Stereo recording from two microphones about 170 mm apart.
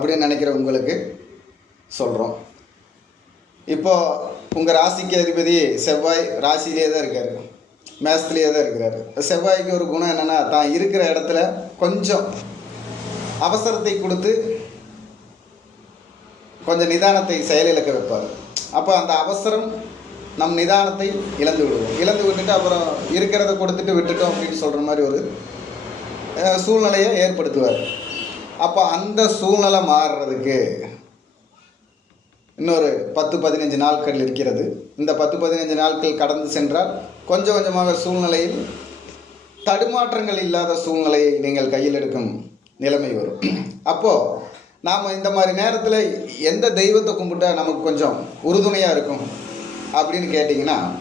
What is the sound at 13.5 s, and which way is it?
A man's voice, 15° right (ahead or behind).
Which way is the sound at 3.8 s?
40° left (ahead or behind).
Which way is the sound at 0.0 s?
10° right (ahead or behind).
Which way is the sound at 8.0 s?
15° right (ahead or behind).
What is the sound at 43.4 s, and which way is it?
A man's voice, 15° right (ahead or behind).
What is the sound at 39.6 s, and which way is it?
A man's voice, 15° right (ahead or behind).